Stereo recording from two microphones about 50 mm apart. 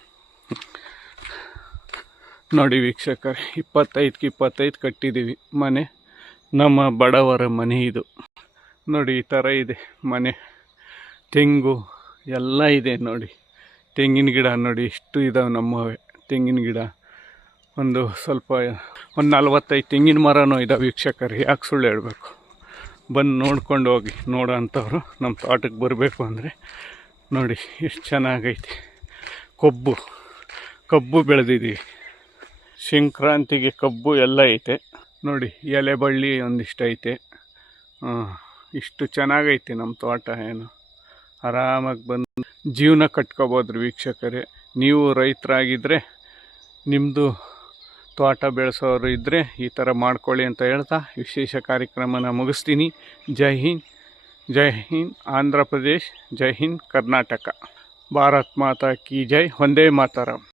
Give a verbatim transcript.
ನೋಡಿ ವೀಕ್ಷಕರೇ, ಇಪ್ಪತ್ತೈದಕ್ಕೆ ಇಪ್ಪತ್ತೈದು ಕಟ್ಟಿದ್ದೀವಿ ಮನೆ. ನಮ್ಮ ಬಡವರ ಮನೆ ಇದು. ನೋಡಿ ಈ ಥರ ಇದೆ ಮನೆ. ತೆಂಗು ಎಲ್ಲ ಇದೆ ನೋಡಿ. ತೆಂಗಿನ ಗಿಡ ನೋಡಿ ಇಷ್ಟು ಇದಾವೆ ನಮ್ಮವೇ. ತೆಂಗಿನ ಗಿಡ ಒಂದು ಸ್ವಲ್ಪ ಒಂದು ನಲ್ವತ್ತೈದು ತೆಂಗಿನ ಮರನೂ ಇದಾವೆ ವೀಕ್ಷಕರೇ. ಯಾಕೆ ಸುಳ್ಳು ಹೇಳಬೇಕು, ಬಂದು ನೋಡ್ಕೊಂಡು ಹೋಗಿ. ನೋಡೋ ಅಂಥವ್ರು ನಮ್ಮ ತೋಟಕ್ಕೆ ಬರಬೇಕು ಅಂದರೆ ನೋಡಿ ಎಷ್ಟು ಚೆನ್ನಾಗೈತೆ. ಕಬ್ಬು ಕಬ್ಬು ಬೆಳೆದಿದ್ದೀವಿ. ಸಂಕ್ರಾಂತಿಗೆ ಕಬ್ಬು ಎಲ್ಲ ಐತೆ ನೋಡಿ. ಎಲೆ ಬಳ್ಳಿ ಒಂದಿಷ್ಟು ಐತೆ. ಇಷ್ಟು ಚೆನ್ನಾಗೈತೆ ನಮ್ಮ ತೋಟ. ಏನು ಆರಾಮಾಗಿ ಬಂದು ಜೀವನ ಕಟ್ಕೋಬೋದ್ರಿ ವೀಕ್ಷಕರೇ. ನೀವು ರೈತರಾಗಿದ್ದರೆ, ನಿಮ್ಮದು ತೋಟ ಬೆಳೆಸೋರು ಇದ್ದರೆ ಈ ಥರ ಮಾಡ್ಕೊಳ್ಳಿ ಅಂತ ಹೇಳ್ತಾ ವಿಶೇಷ ಕಾರ್ಯಕ್ರಮನ ಮುಗಿಸ್ತೀನಿ. ಜೈ ಹಿಂದ್, ಜೈ ಹಿಂದ್ ಆಂಧ್ರ ಪ್ರದೇಶ್, ಜೈ ಹಿಂದ್ ಕರ್ನಾಟಕ. ಭಾರತ್ ಮಾತಾ ಕಿ ಜೈ. ವಂದೇ ಮಾತರಂ.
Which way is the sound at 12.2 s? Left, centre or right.
Centre.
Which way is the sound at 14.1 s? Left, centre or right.
Right.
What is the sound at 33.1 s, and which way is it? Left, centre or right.
Speech, left.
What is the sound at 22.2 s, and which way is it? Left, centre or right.
Speech, left.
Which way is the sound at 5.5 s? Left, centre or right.
Centre.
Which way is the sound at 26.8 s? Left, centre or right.
Centre.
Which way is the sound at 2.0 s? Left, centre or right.
Left.